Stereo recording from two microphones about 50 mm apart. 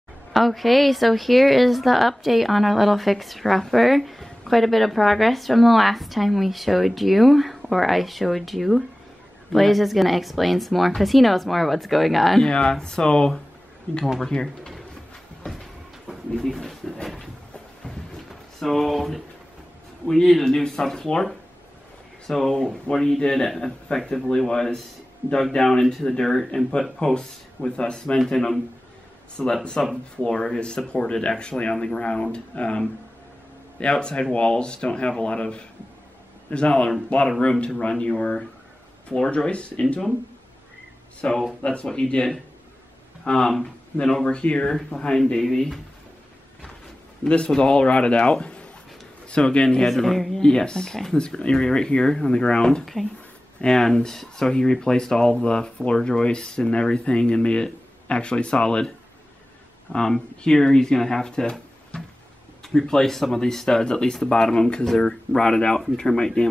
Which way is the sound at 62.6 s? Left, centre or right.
Centre.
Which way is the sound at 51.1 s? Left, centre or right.
Centre.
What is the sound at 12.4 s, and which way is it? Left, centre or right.
Speech, centre.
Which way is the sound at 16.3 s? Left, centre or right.
Centre.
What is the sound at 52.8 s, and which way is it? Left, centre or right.
Speech, centre.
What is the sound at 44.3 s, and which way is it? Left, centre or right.
Speech, left.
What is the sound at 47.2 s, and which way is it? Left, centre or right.
Speech, left.